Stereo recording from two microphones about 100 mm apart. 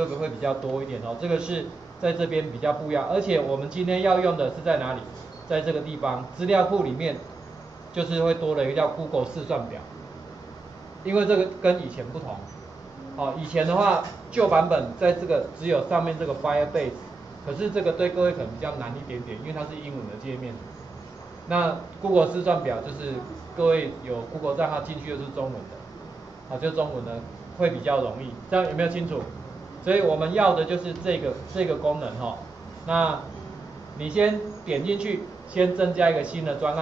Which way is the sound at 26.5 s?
15° right (ahead or behind).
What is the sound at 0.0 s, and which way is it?
A man's voice, 10° right (ahead or behind).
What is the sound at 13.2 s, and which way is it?
A man's voice, 10° right (ahead or behind).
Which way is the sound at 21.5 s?
10° right (ahead or behind).